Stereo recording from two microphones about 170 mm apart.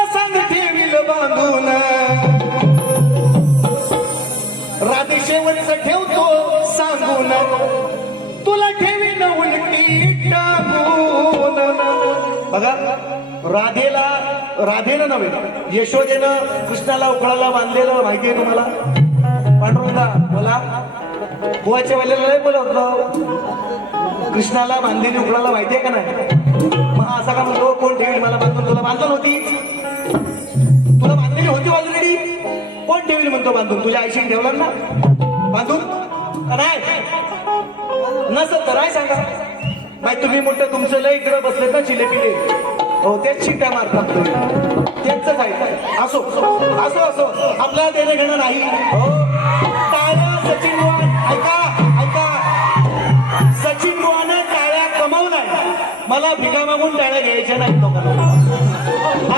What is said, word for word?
संग ठेवील बांधून राधे शेवटचं ठेवतो सांगून तुला ठेवीन उलटी टाकून. बघा राधेला राधेनं नव्हे यशोदेनं कृष्णाला उकळाला बांधलेलं माहितीये तुम्हाला. पांडुरंगा बोला बुवाच्या वेळेला नाही बोलवलं कृष्णाला बांधलेली उकळाला माहितीये का नाही. मग असा का म्हणतो कोण ठेवील मला बांधून. तुला बांधून होती तुला बांधलेली होती ऑलरेडी. कोण ठेवील म्हणतो बांधून. तुझ्या आईशी ठेवलं ना बांधून का नाही. नसत तर नाही सांगा माहिती. तुम्ही मोठं तुमचं लय इकडं बसले ना चिलेपिले हो तेच शिट्या मारतात तुम्ही तेच आहे. असो असो असो आपल्याला देणं घेणं नाही. हो टाळ्या सचिन बुवा ऐका ऐका सचिन बुवाने टाळ्या कमावलाय. मला भिका मागून टाळ्या घ्यायच्या नाहीत लोकांना.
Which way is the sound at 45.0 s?
25° right (ahead or behind).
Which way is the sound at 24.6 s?
25° right (ahead or behind).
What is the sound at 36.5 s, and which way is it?
Speech, 30° right (ahead or behind).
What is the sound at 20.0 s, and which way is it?
A man's voice, 25° right (ahead or behind).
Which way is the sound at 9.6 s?
25° right (ahead or behind).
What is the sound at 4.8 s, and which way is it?
Music, 25° right (ahead or behind).